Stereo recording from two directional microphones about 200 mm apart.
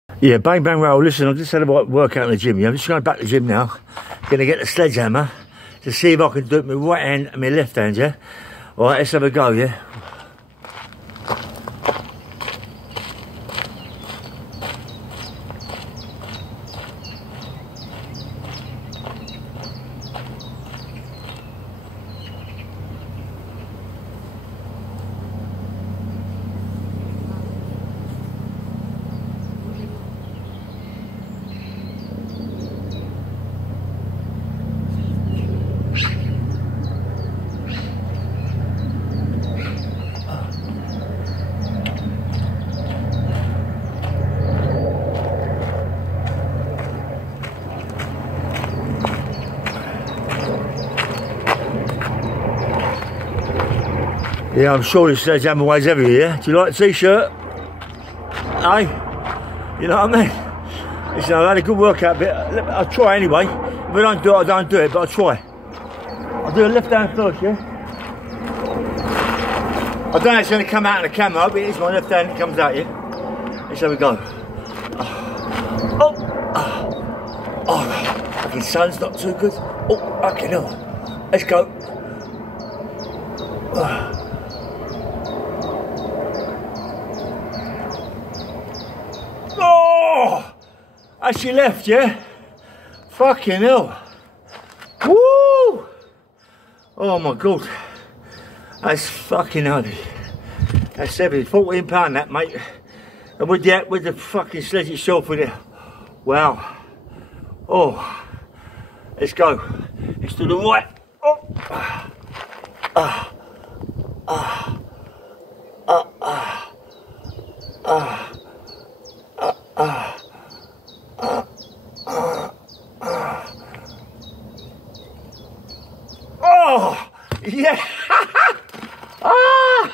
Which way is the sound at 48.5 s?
15° left (ahead or behind).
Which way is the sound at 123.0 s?
Centre (ahead or behind).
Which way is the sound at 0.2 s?
5° right (ahead or behind).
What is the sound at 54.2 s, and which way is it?
Speech, 5° left (ahead or behind).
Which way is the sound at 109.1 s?
Centre (ahead or behind).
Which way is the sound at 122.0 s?
Centre (ahead or behind).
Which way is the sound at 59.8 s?
Centre (ahead or behind).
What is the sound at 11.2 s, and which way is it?
Walk, 20° left (ahead or behind).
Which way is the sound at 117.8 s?
Centre (ahead or behind).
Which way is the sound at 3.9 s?
Centre (ahead or behind).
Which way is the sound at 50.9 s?
10° left (ahead or behind).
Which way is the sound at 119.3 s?
Centre (ahead or behind).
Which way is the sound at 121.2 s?
Centre (ahead or behind).